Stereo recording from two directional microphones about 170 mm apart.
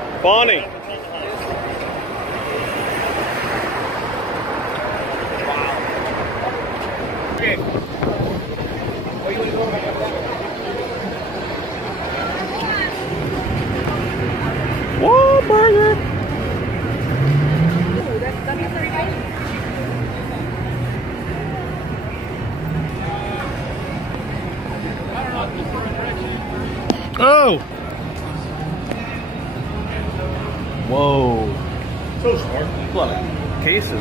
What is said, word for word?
Bonnie. Wow. Okay. Where you want to go? Whoa, burger. Ooh, that's W thirty-nine. Oh! Whoa. So smart. Look, cases.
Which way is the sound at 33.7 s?
15° left (ahead or behind).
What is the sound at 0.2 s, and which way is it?
Speech, 45° left (ahead or behind).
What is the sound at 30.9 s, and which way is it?
Speech, 30° left (ahead or behind).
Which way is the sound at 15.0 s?
30° left (ahead or behind).